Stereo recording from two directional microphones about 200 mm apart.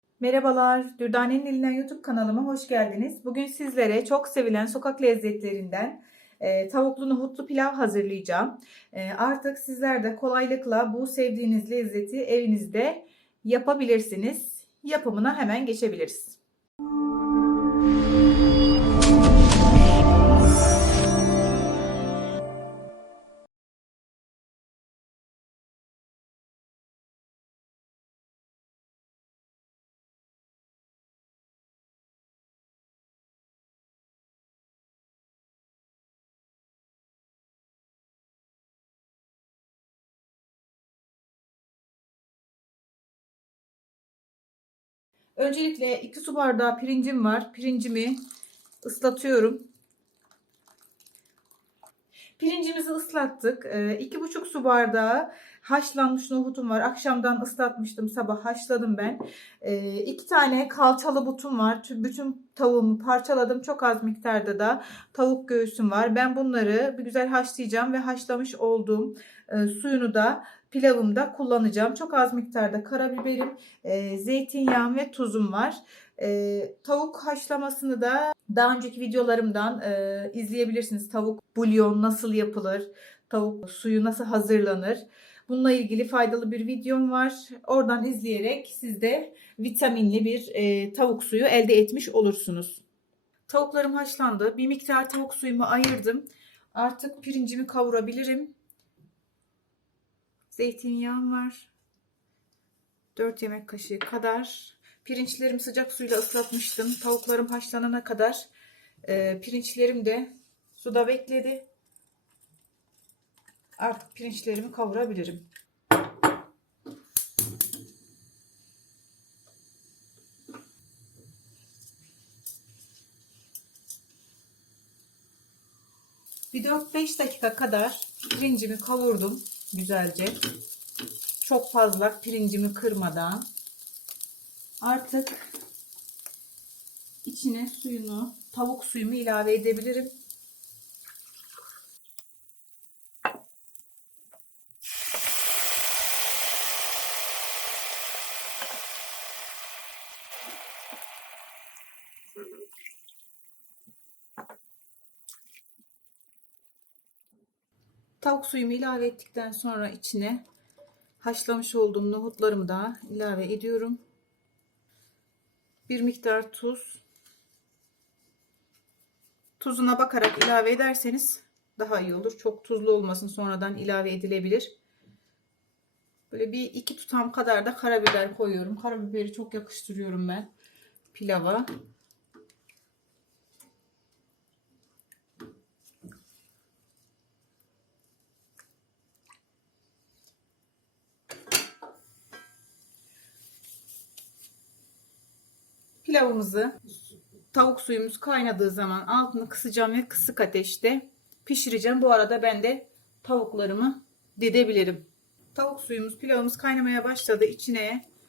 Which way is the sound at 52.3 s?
30° left (ahead or behind).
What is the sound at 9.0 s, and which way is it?
Speech, 10° left (ahead or behind).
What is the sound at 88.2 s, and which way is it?
A woman's voice, 35° left (ahead or behind).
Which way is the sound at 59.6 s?
15° left (ahead or behind).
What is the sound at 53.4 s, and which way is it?
Speech, 10° right (ahead or behind).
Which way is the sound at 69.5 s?
10° left (ahead or behind).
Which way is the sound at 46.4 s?
5° right (ahead or behind).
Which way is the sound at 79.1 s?
Centre (ahead or behind).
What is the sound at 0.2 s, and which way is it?
Speech, 10° right (ahead or behind).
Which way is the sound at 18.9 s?
Centre (ahead or behind).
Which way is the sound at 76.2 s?
15° left (ahead or behind).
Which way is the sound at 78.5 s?
15° left (ahead or behind).